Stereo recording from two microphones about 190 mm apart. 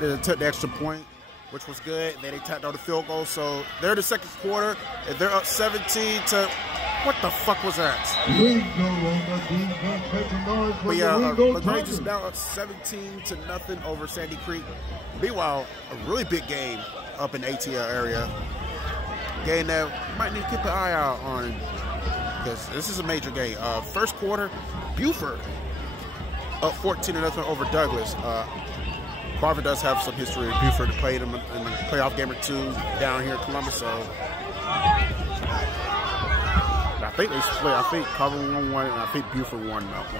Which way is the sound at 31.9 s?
15° right (ahead or behind).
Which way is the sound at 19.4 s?
15° right (ahead or behind).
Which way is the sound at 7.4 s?
15° right (ahead or behind).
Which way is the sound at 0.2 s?
15° right (ahead or behind).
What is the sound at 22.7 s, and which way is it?
Speech, 10° right (ahead or behind).